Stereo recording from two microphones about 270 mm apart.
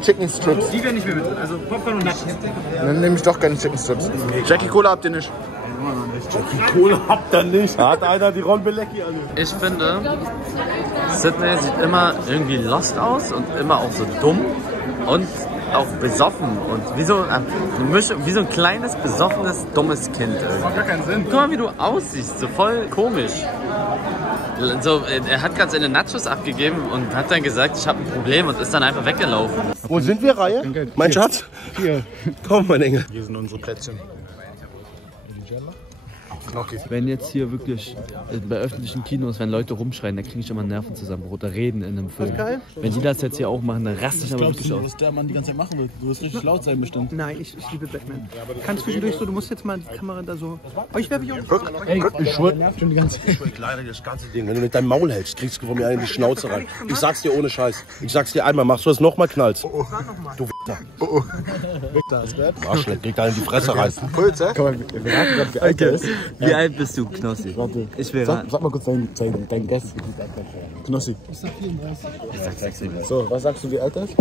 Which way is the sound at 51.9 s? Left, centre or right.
Centre.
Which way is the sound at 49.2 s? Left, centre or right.
Centre.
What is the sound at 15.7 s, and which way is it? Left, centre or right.
Speech, centre.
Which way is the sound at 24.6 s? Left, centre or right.
Centre.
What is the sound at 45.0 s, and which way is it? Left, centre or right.
Speech, centre.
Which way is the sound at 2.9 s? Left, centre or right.
Centre.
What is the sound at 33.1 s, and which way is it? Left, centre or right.
Speech, right.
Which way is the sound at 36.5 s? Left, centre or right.
Centre.